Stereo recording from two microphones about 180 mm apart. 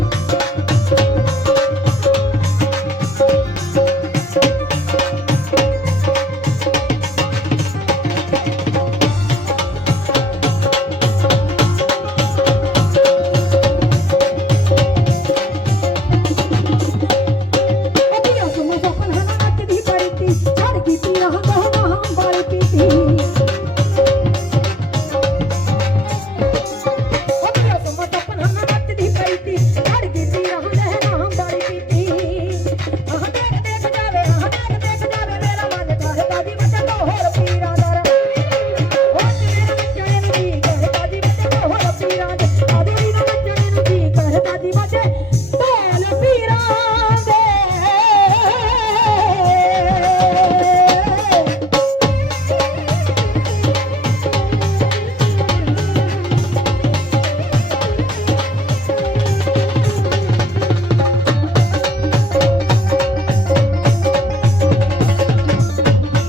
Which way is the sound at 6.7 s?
45° left (ahead or behind).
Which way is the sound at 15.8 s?
30° left (ahead or behind).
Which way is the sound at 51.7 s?
25° left (ahead or behind).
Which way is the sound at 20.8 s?
30° left (ahead or behind).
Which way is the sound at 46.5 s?
60° left (ahead or behind).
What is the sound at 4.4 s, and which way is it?
Music, 40° left (ahead or behind).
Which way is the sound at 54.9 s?
30° left (ahead or behind).